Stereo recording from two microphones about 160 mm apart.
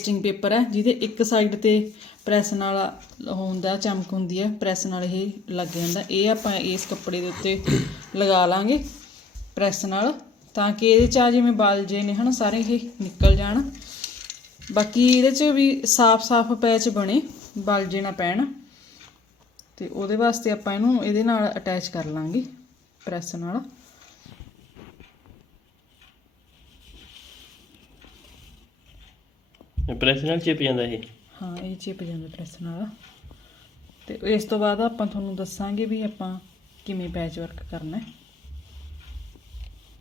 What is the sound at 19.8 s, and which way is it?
Speech, 20° left (ahead or behind).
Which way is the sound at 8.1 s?
30° left (ahead or behind).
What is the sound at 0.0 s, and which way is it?
Speech, 40° left (ahead or behind).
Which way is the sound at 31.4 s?
25° left (ahead or behind).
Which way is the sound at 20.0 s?
20° left (ahead or behind).